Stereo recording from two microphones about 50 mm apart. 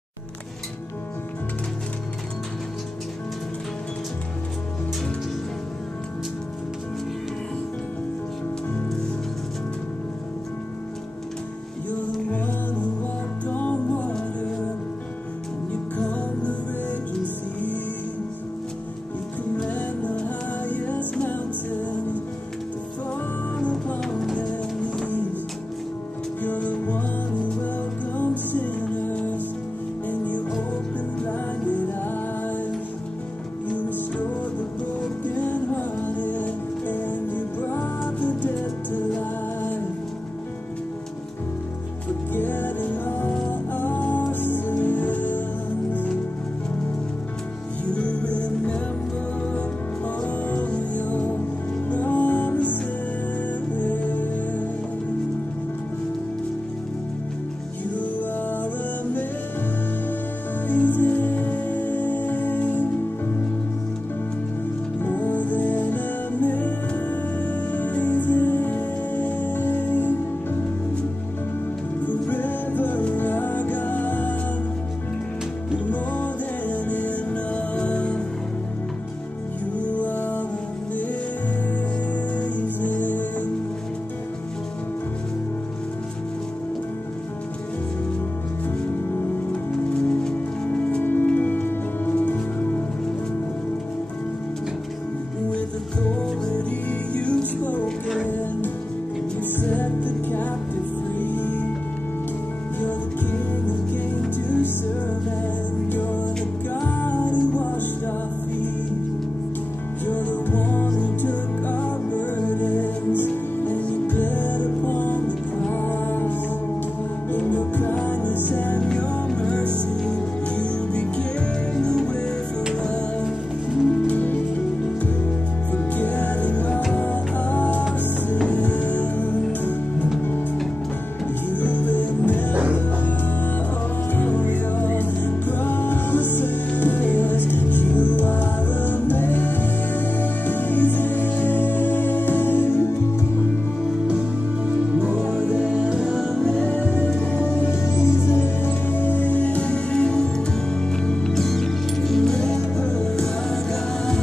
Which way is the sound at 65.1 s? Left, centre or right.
Left.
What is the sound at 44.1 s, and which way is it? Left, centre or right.
Music, left.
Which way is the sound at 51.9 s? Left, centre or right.
Left.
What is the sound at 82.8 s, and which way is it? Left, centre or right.
Music, left.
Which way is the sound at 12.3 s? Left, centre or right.
Left.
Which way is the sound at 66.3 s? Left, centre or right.
Left.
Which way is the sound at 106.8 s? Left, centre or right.
Left.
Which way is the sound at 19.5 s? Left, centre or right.
Left.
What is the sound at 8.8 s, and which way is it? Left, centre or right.
Music, centre.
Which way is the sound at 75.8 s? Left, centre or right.
Left.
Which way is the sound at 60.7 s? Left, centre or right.
Left.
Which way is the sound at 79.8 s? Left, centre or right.
Left.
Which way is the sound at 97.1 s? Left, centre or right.
Left.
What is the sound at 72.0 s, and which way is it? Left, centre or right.
Music, left.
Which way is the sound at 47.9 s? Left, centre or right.
Left.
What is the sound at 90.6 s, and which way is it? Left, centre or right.
Music, left.